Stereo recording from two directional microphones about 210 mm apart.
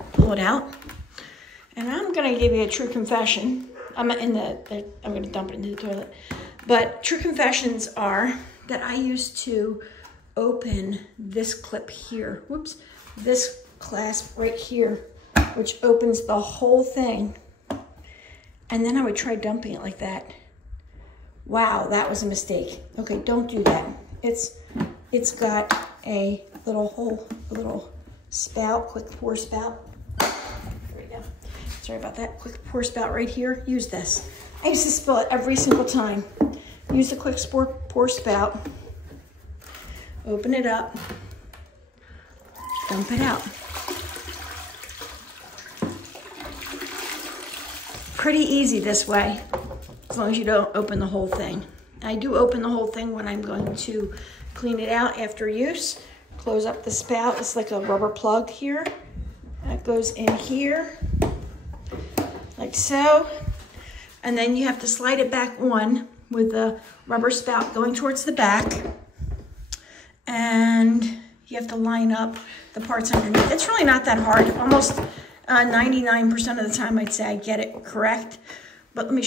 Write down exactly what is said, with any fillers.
pull it out. And I'm gonna give you a true confession. I'm in the, the I'm gonna dump it into the toilet. But true confessions are that I used to open this clip here. Whoops, this clasp right here, which opens the whole thing. And then I would try dumping it like that. Wow, that was a mistake. Okay, don't do that. It's it's got a little hole, a little spout, quick pour spout. There we go. Sorry about that. Quick pour spout right here. Use this. I used to spill it every single time. Use the quick pour, pour spout. Open it up. Dump it out. Pretty easy this way, as long as you don't open the whole thing. I do open the whole thing when I'm going to clean it out after use. Close up the spout. It's like a rubber plug here. That goes in here, like so. And then you have to slide it back on with the rubber spout going towards the back. And you have to line up the parts underneath. It's really not that hard. Almost ninety-nine percent uh, of the time, I'd say I get it correct. But let me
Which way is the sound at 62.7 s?
Centre (ahead or behind).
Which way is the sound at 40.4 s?
5° left (ahead or behind).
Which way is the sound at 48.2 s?
10° left (ahead or behind).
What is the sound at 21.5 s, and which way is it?
Speech, 15° left (ahead or behind).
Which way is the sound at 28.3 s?
15° left (ahead or behind).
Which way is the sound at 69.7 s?
Centre (ahead or behind).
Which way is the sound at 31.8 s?
5° left (ahead or behind).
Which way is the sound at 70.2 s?
Centre (ahead or behind).